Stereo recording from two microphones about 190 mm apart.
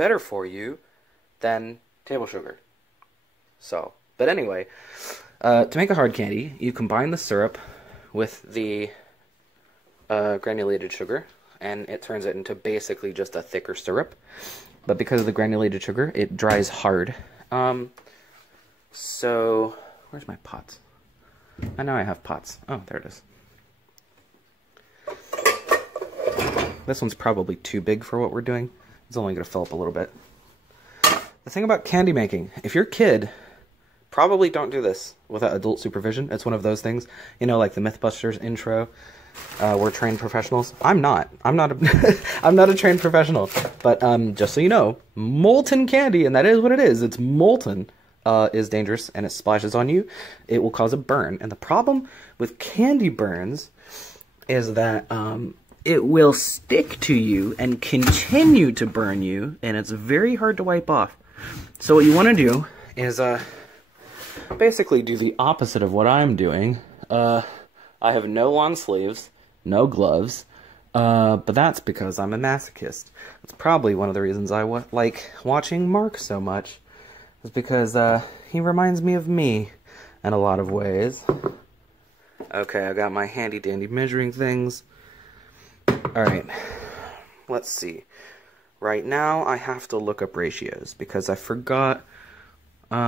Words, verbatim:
better for you than table sugar. So, but anyway, uh, to make a hard candy, you combine the syrup with the uh, granulated sugar, and it turns it into basically just a thicker syrup. But because of the granulated sugar, it dries hard. Um, so, where's my pots? I know I have pots. Oh, there it is. This one's probably too big for what we're doing. It's only going to fill up a little bit. The thing about candy making, if you're a kid, probably don't do this without adult supervision. It's one of those things, you know, like the Mythbusters intro. Uh, we're trained professionals. I'm not. I'm not a I'm not a trained professional. But um, just so you know, molten candy, and that is what it is. It's molten, uh, is dangerous, and it splashes on you. It will cause a burn. And the problem with candy burns is that um, it will stick to you and continue to burn you, and it's very hard to wipe off. So what you want to do is uh, basically do the opposite of what I'm doing. Uh, I have no lawn sleeves, no gloves, uh, but that's because I'm a masochist. That's probably one of the reasons I w like watching Mark so much, is because uh, he reminds me of me in a lot of ways. Okay, I got my handy-dandy measuring things. Alright, let's see. Right now, I have to look up ratios, because I forgot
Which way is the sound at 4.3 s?
5° right (ahead or behind).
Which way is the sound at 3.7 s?
5° left (ahead or behind).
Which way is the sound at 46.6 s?
Centre (ahead or behind).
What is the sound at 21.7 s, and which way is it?
Speech, 5° left (ahead or behind).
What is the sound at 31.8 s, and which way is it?
Speech, 5° right (ahead or behind).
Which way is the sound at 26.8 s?
5° left (ahead or behind).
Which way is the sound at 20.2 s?
Centre (ahead or behind).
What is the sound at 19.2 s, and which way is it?
Speech, 15° left (ahead or behind).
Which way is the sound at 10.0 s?
Centre (ahead or behind).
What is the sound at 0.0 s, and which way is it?
Speech, centre (ahead or behind).